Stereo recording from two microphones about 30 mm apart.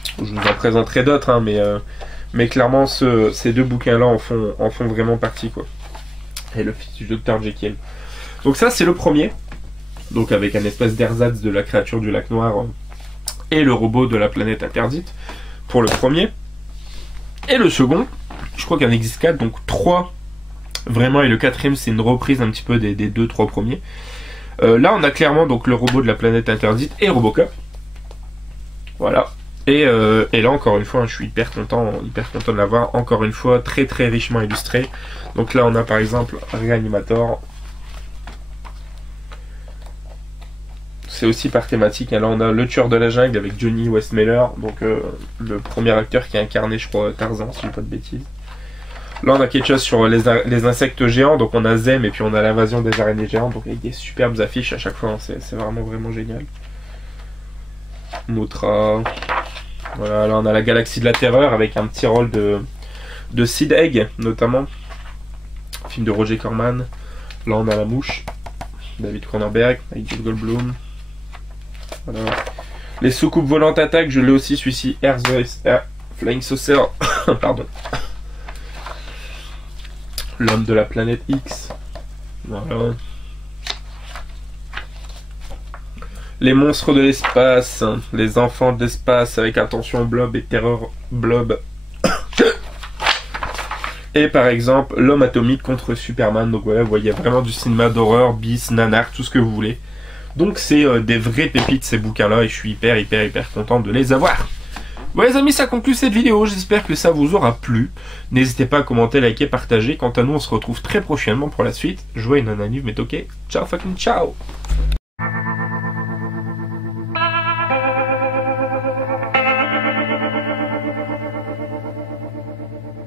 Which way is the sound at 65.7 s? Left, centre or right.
Centre.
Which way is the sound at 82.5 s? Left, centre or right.
Centre.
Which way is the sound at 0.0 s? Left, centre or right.
Centre.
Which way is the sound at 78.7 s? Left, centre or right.
Centre.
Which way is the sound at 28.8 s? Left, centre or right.
Centre.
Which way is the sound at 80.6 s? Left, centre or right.
Centre.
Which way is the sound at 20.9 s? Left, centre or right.
Centre.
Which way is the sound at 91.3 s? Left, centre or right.
Centre.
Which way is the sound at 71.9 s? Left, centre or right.
Centre.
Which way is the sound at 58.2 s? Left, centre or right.
Centre.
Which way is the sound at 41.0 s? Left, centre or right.
Centre.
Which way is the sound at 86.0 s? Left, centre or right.
Centre.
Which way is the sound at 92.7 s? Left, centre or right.
Centre.